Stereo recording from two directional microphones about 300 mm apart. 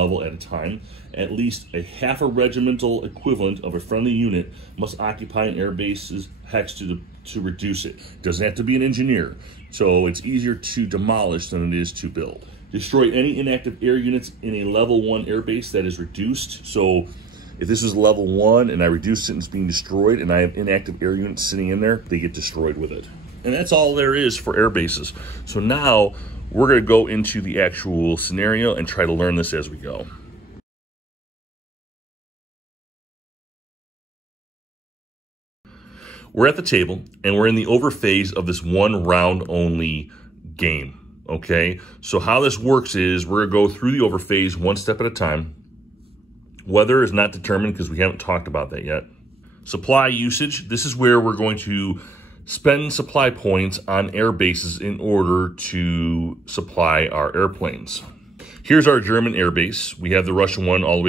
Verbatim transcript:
level at a time. At least a half a regimental equivalent of a friendly unit must occupy an airbase's hex to, to reduce it. Doesn't have to be an engineer, so it's easier to demolish than it is to build. Destroy any inactive air units in a level one airbase that is reduced. So if this is level one and I reduce it and it's being destroyed and I have inactive air units sitting in there, they get destroyed with it. And that's all there is for air bases. So now we're going to go into the actual scenario and try to learn this as we go. We're at the table and we're in the over phase of this one round only game. Okay, so how this works is we're going to go through the over phase one step at a time. Weather is not determined because we haven't talked about that yet. Supply usage, this is where we're going to spend supply points on air bases in order to supply our airplanes. Here's our German air base. We have the Russian one all the way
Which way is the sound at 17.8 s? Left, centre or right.
Right.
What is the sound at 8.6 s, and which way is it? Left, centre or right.
Speech, right.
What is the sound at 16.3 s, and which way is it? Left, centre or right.
Speech, centre.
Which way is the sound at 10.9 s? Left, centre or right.
Right.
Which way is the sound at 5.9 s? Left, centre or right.
Centre.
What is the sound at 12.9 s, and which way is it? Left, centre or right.
Speech, right.